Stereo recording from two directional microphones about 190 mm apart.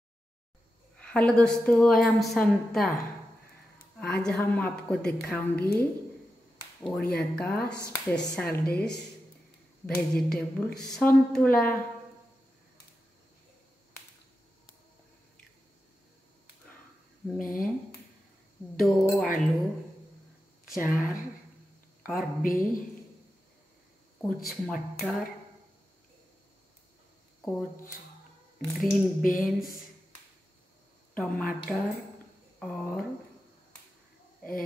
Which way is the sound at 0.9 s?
5° left (ahead or behind).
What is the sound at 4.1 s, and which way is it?
A woman's voice, 10° left (ahead or behind).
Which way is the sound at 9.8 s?
5° left (ahead or behind).